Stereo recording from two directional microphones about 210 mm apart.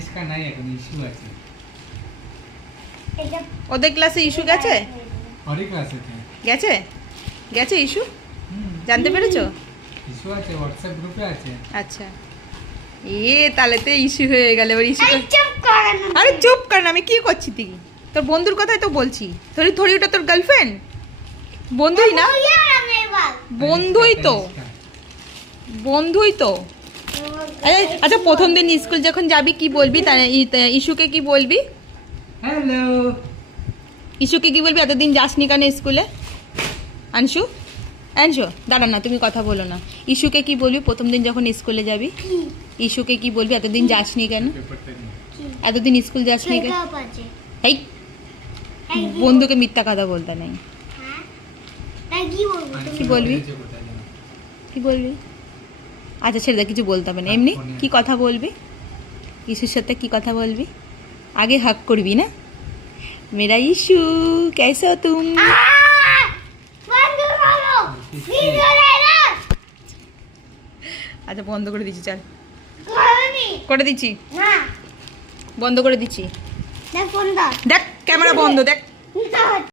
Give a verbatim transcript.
নাই এখন ইস্যু আছে ওদের ক্লাসে ইস্যু গেছে ওরই ক্লাসে গেছে গেছে ইস্যু জানতে পেরেছো ইস্যু আছে হোয়াটসঅ্যাপ গ্রুপে আছে আচ্ছা এ তাহলেতে ইস্যু হয়ে গেল ওর ইস্যু চুপ কর আরে চুপ কর না আমি কি করছি তুই তোর বন্ধুর কথাই তো বলছি থরি থরি ওটা তোর গার্লফ্রেন্ড বন্ধুই না বন্ধুই তো বন্ধুই তো আচ্ছা প্রথম দিন স্কুল যখন যাবি কি বলবি ইস্যুকে কি বলবি হ্যালো ইস্যুকে কি বলবি এতদিন যাসনি কেন স্কুলে আনশু আনশু দাঁড়া না তুমি কথা বলো না ইস্যুকে কি বলবি প্রথম দিন যখন স্কুলে যাবি ইস্যুকে কি বলবি এতদিন যাসনি কেন এতদিন স্কুল যাসনি কেন এই বন্ধুকে মিথ্যা কথা বলতে নেই কি বলবি কি বলবি আচ্ছা ছেড়ে কিছু বলতে হবে না এমনি কি কথা বলবি ইস্যুর সাথে কি কথা বলবি আগে হাক করবি না मेरा इशू कैसा हो तुम अच्छा बंद कर दीची चल कर दीची बंद कर दीची देख कैमरा बंद देख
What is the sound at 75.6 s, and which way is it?
Speech, 25° left (ahead or behind).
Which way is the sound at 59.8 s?
40° left (ahead or behind).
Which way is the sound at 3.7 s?
20° left (ahead or behind).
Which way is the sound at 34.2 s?
30° left (ahead or behind).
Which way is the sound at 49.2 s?
45° left (ahead or behind).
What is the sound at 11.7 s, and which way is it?
Speech, 20° left (ahead or behind).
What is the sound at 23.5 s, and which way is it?
A woman's voice, 25° left (ahead or behind).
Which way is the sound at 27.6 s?
30° left (ahead or behind).